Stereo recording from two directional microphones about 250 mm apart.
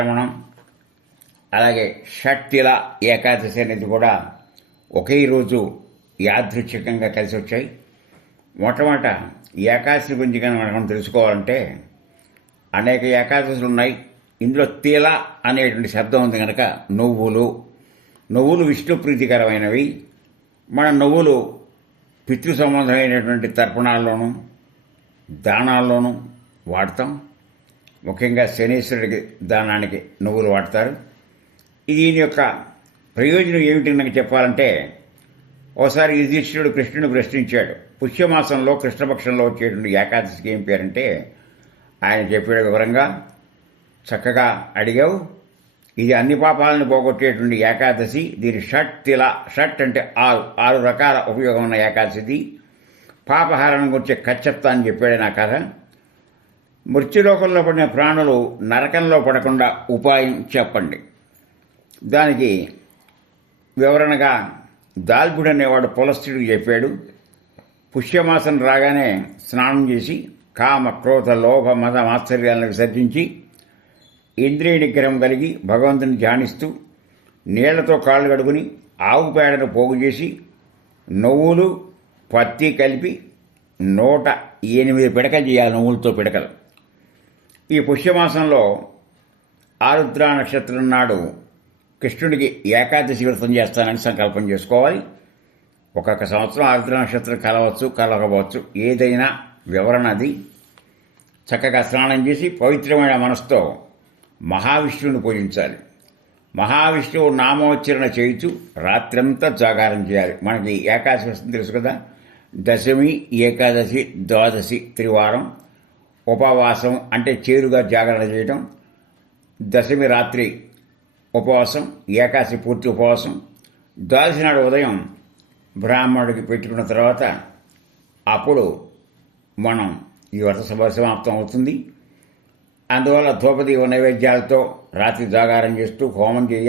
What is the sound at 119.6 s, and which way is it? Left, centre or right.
A man's voice, right.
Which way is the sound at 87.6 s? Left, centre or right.
Right.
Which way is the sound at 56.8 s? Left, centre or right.
Right.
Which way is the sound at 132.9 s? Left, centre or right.
Right.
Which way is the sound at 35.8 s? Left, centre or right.
Right.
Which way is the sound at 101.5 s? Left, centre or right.
Right.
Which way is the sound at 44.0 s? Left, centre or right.
Right.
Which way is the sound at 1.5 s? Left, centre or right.
Right.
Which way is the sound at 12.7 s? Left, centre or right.
Right.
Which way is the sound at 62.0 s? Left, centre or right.
Right.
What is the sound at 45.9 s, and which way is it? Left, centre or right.
Speech, right.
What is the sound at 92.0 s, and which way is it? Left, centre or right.
A man's voice, right.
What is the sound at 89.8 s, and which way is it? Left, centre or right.
A man's voice, right.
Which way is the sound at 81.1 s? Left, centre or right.
Right.